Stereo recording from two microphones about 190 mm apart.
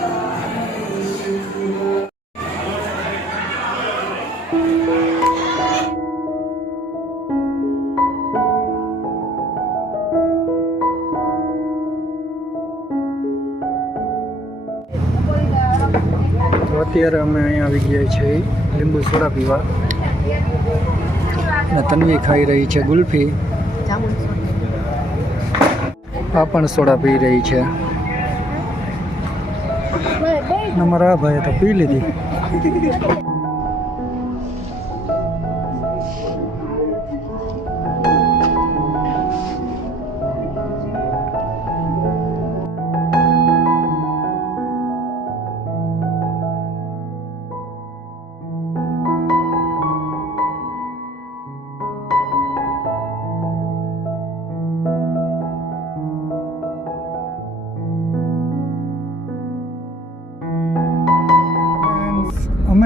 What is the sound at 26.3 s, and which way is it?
Speech, centre (ahead or behind).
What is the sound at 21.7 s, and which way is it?
Speech, 40° right (ahead or behind).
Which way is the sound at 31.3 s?
10° right (ahead or behind).